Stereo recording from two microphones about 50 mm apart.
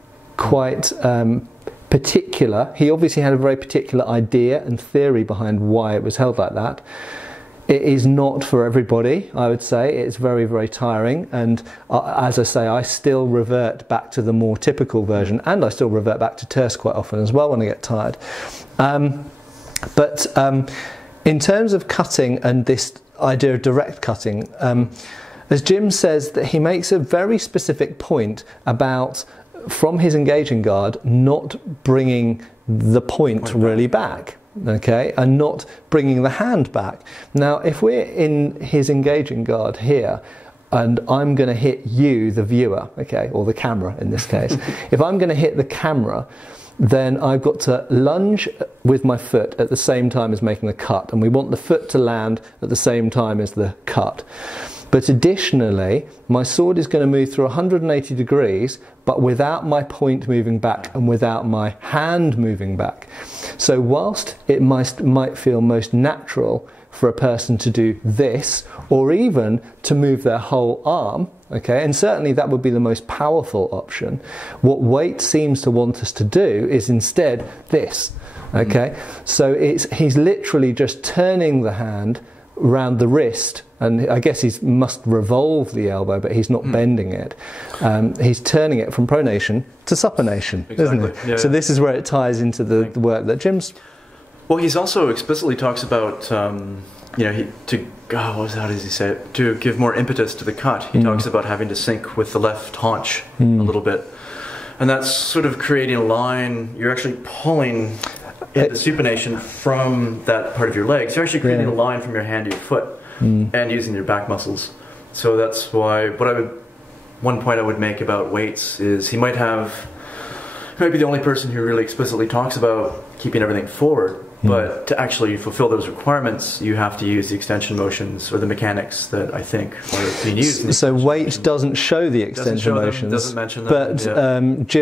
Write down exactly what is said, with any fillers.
quite um, particular. He obviously had a very particular idea and theory behind why it was held like that. It is not for everybody, I would say. It's very, very tiring, and uh, as I say, I still revert back to the more typical version, and I still revert back to terse quite often as well when I get tired. Um, but um, in terms of cutting and this idea of direct cutting, um, as Jim says, that he makes a very specific point about, from his engaging guard, not bringing the point, point really back. back. Okay, and not bringing the hand back. Now, if we're in his engaging guard here, and I'm going to hit you, the viewer, okay, or the camera in this case, if I'm going to hit the camera, then I've got to lunge with my foot at the same time as making the cut, and we want the foot to land at the same time as the cut. But additionally, my sword is going to move through one hundred eighty degrees, but without my point moving back and without my hand moving back. So whilst it might, might feel most natural for a person to do this, or even to move their whole arm, okay, and certainly that would be the most powerful option, what Waite seems to want us to do is instead this, okay? Mm. So it's, he's literally just turning the hand around the wrist, and I guess he must revolve the elbow, but he's not mm. bending it. Um, he's turning it from pronation to supination, exactly. isn't it? Yeah, so yeah. this is where it ties into the, the work that Jim's... Well, he's also explicitly talks about, um, you know, he, to, oh, what was, how does he say it? To give more impetus to the cut. He mm. talks about having to sink with the left haunch mm. a little bit. And that's sort of creating a line, you're actually pulling... in the supination from that part of your leg. So you're actually creating yeah. a line from your hand to your foot mm. and using your back muscles. So that's why, what I would, one point I would make about Waite's is he might have, he might be the only person who really explicitly talks about keeping everything forward, mm. but to actually fulfill those requirements, you have to use the extension motions or the mechanics that I think are being used. So Waite doesn't show the extension doesn't show motions, them, doesn't mention them, but yeah. um, Jim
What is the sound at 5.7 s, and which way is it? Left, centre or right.
Speech, right.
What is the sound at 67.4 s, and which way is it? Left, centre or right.
Speech, right.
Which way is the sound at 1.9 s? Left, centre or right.
Right.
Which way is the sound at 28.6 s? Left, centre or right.
Centre.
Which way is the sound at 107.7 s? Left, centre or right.
Centre.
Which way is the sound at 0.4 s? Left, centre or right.
Right.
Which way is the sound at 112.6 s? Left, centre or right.
Left.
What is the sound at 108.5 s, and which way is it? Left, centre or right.
Speech, left.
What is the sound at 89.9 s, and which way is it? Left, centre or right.
A man's voice, centre.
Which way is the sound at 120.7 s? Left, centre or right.
Left.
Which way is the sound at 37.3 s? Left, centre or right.
Centre.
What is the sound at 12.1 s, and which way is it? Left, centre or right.
Speech, right.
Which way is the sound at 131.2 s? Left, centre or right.
Centre.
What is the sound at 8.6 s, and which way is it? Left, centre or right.
Speech, right.